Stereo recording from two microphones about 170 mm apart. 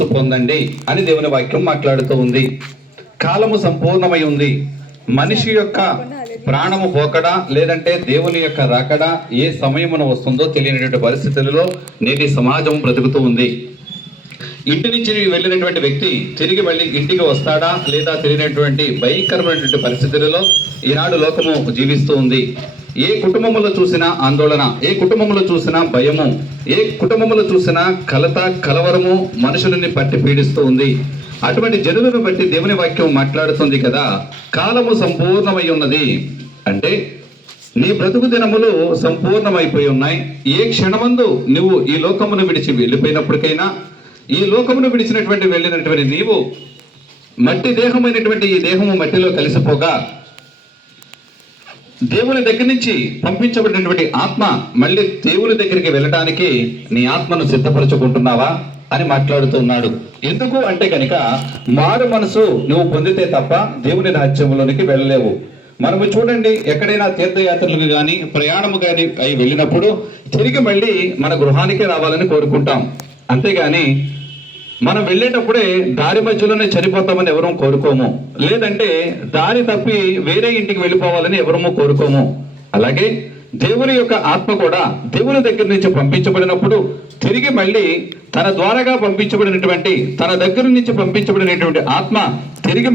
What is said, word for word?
పొందండి అని దేవుని వాక్యం మాట్లాడుతూ ఉంది. కాలము సంపూర్ణమై ఉంది. మనిషి యొక్క ప్రాణము పోకడా లేదంటే దేవుని యొక్క రాకడా ఏ సమయమున వస్తుందో తెలియనటువంటి పరిస్థితులలో నేటి సమాజం బ్రతుకుతూ ఉంది. ఇంటి నుంచి వెళ్ళినటువంటి వ్యక్తి తిరిగి మళ్ళీ ఇంటికి వస్తాడా లేదా తెలియనటువంటి భయంకరమైనటువంటి పరిస్థితులలో ఈనాడు లోకము జీవిస్తూ ఉంది. ఏ కుటుంబంలో చూసినా ఆందోళన, ఏ కుటుంబంలో చూసినా భయము, ఏ కుటుంబంలో చూసినా కలత కలవరము మనుషులని పట్టి పీడిస్తూ ఉంది. అటువంటి జనులను బట్టి దేవుని వాక్యం మాట్లాడుతుంది కదా, కాలము సంపూర్ణమై ఉన్నది అంటే నీ బ్రతుకు దినములు సంపూర్ణమైపోయి ఉన్నాయి. ఏ క్షణమందు నువ్వు ఈ లోకమును విడిచి వెళ్ళిపోయినప్పటికైనా, ఈ లోకమును విడిచినటువంటి వెళ్ళినటువంటి నీవు మట్టి దేహమైనటువంటి ఈ దేహము మట్టిలో కలిసిపోగా దేవుని దగ్గర నుంచి పంపించబడినటువంటి ఆత్మ మళ్ళీ దేవుని దగ్గరికి వెళ్ళటానికి నీ ఆత్మను సిద్ధపరచుకుంటున్నావా అని మాట్లాడుతున్నాడు. ఎందుకు అంటే కనుక మారు మనసు నువ్వు పొందితే తప్ప దేవుని రాజ్యంలోనికి వెళ్ళలేవు. మనము చూడండి, ఎక్కడైనా తీర్థయాత్రలకు కానీ ప్రయాణము కానీ అయి వెళ్ళినప్పుడు తిరిగి మళ్ళీ మన గృహానికే రావాలని కోరుకుంటాం. అంతేగాని మనం వెళ్ళేటప్పుడే దారి మధ్యలోనే చనిపోతామని ఎవరూ కోరుకోము, లేదంటే దారి తప్పి వేరే ఇంటికి వెళ్ళిపోవాలని ఎవరూ కోరుకోము. అలాగే దేవుని యొక్క ఆత్మ కూడా దేవుని దగ్గర నుంచి పంపించబడినప్పుడు తిరిగి మళ్ళీ తన ద్వారాగా పంపించబడినటువంటి తన దగ్గర నుంచి పంపించబడినటువంటి ఆత్మ తిరిగి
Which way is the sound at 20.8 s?
15° left (ahead or behind).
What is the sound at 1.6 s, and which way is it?
A man's voice, 10° right (ahead or behind).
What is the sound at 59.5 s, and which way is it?
A man's voice, 50° left (ahead or behind).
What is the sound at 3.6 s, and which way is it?
A man's voice, 10° right (ahead or behind).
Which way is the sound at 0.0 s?
35° right (ahead or behind).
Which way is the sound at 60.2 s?
30° left (ahead or behind).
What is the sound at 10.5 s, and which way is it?
A man's voice, 60° right (ahead or behind).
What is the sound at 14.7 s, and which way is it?
A man's voice, 10° left (ahead or behind).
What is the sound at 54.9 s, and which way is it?
A man's voice, 20° left (ahead or behind).